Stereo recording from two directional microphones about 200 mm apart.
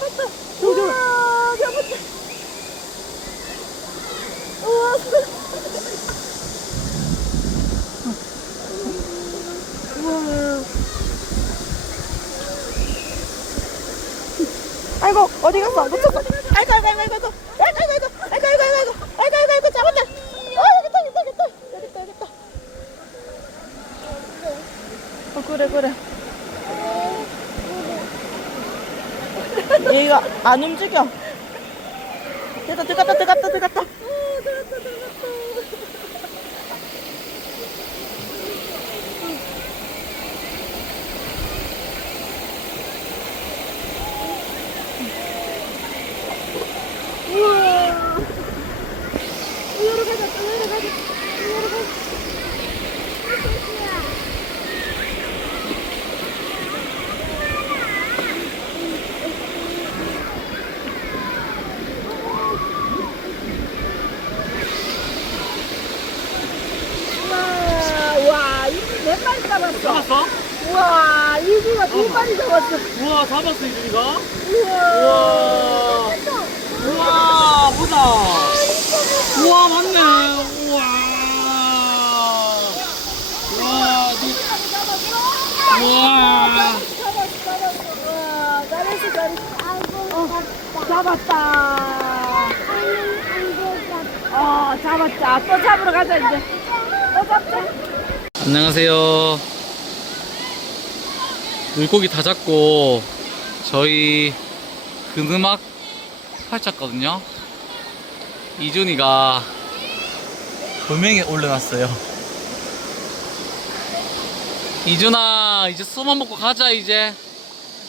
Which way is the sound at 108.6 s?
10° left (ahead or behind).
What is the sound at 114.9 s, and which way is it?
Speech, 15° left (ahead or behind).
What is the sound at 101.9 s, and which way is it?
Speech, 10° left (ahead or behind).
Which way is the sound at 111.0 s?
5° right (ahead or behind).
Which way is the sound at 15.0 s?
15° left (ahead or behind).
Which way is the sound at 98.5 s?
5° left (ahead or behind).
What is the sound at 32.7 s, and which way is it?
Speech, 15° left (ahead or behind).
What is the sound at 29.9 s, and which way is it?
Speech, 20° left (ahead or behind).